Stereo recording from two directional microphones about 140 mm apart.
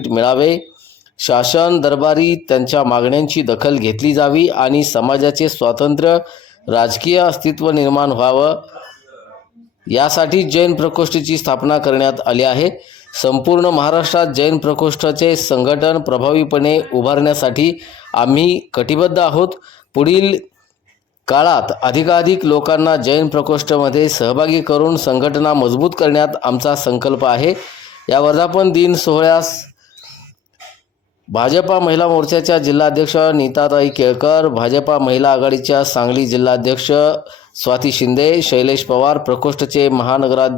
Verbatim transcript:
मिळावे, शासन दरबारी त्यांच्या मागण्यांची दखल घेतली जावी आणि समाजाचे स्वातंत्र्य राजकीय अस्तित्व निर्माण व्हावं, यासाठी जैन प्रकोष्ठची स्थापना करण्यात आली आहे। संपूर्ण महाराष्ट्रात जैन प्रकोष्ठाचे संघटन प्रभावीपणे उभारण्यासाठी आम्ही कटिबद्ध आहोत। पुढील काळात अधिकाधिक लोकांना जैन प्रकोष्ठामध्ये सहभागी करून संघटना मजबूत करण्यात आमचा संकल्प आहे। या वर्धापन दिन सोहळ्यास भाजपा महिला मोर्चाच्या जिल्हाध्यक्ष नीताताई केळकर, भाजपा महिला आघाडीच्या सांगली जिल्हाध्यक्ष स्वाती शिंदे, शैलेश पवार, प्रकोष्ठचे महानगराध्यक्ष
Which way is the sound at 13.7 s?
35° left (ahead or behind).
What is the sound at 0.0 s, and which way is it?
Speech, 35° left (ahead or behind).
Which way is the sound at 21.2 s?
30° left (ahead or behind).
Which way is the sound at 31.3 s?
35° left (ahead or behind).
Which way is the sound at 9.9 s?
35° left (ahead or behind).